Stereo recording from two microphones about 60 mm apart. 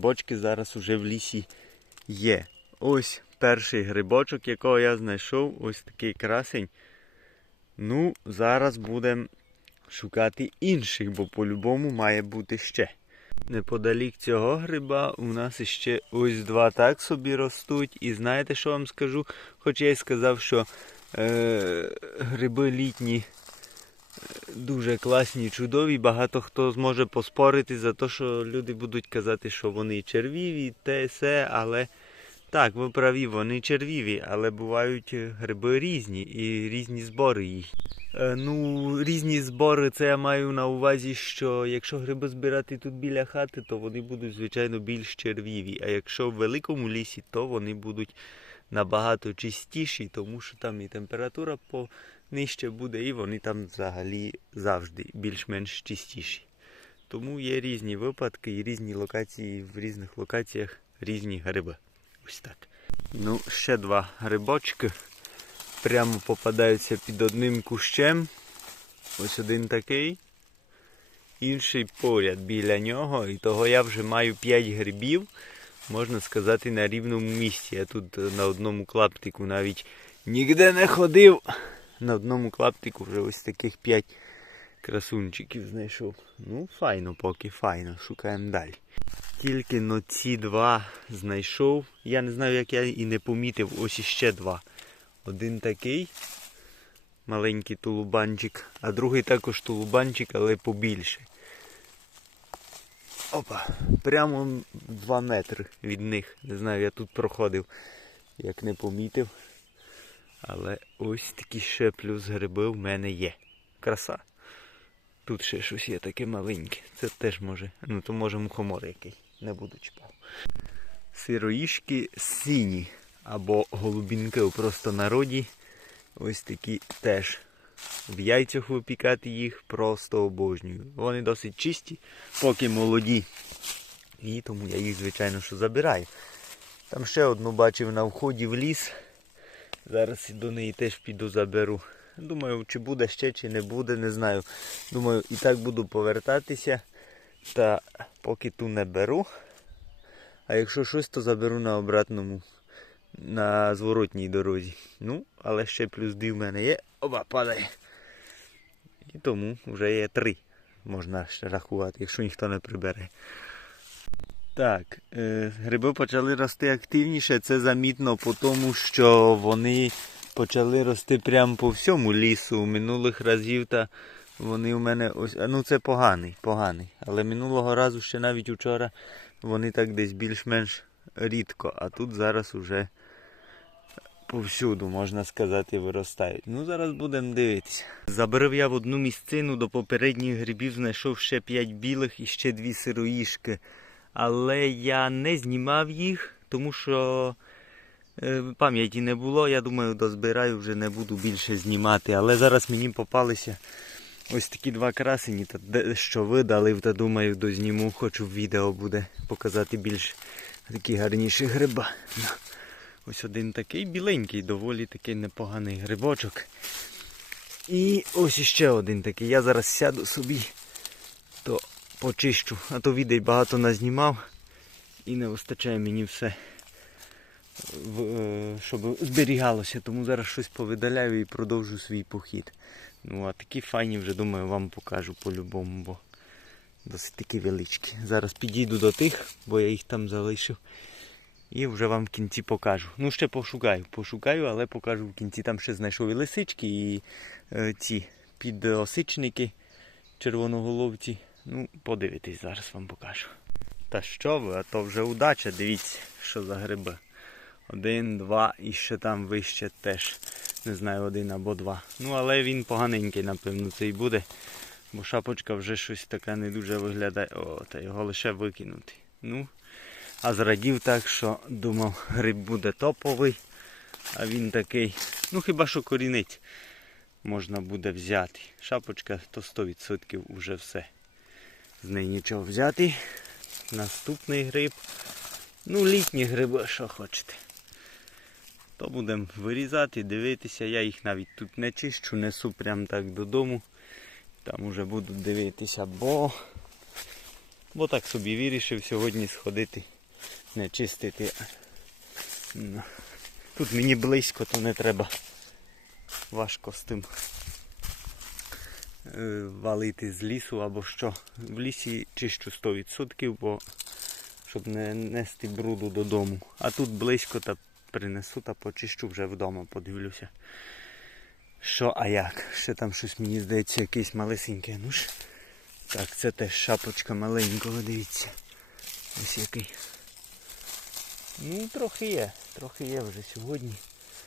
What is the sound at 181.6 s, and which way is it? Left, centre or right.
Speech, left.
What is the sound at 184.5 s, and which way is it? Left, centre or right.
Speech, left.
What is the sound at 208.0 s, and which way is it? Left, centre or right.
Speech, left.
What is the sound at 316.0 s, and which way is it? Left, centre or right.
Speech, centre.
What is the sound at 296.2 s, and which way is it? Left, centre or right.
Speech, left.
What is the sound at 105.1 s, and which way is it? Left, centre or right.
Speech, left.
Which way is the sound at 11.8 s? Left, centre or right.
Left.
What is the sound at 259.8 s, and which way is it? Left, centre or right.
Speech, left.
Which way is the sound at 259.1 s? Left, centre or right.
Left.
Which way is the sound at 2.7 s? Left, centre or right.
Left.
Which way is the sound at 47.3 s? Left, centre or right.
Left.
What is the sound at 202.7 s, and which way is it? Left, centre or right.
Speech, left.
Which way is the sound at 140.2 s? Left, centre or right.
Centre.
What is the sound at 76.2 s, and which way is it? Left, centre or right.
Speech, centre.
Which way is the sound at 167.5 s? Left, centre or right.
Left.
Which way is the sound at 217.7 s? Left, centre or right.
Left.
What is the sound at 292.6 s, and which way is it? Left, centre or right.
Speech, left.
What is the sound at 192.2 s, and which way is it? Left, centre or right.
Speech, left.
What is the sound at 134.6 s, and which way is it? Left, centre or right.
Speech, left.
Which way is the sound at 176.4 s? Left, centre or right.
Left.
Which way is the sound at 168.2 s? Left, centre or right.
Left.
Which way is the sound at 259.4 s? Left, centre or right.
Left.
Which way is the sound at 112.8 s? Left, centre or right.
Left.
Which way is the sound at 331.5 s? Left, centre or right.
Right.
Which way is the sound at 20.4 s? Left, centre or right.
Left.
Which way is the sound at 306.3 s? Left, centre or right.
Left.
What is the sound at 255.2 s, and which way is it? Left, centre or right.
Speech, left.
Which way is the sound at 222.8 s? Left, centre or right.
Left.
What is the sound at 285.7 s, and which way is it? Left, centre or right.
Speech, centre.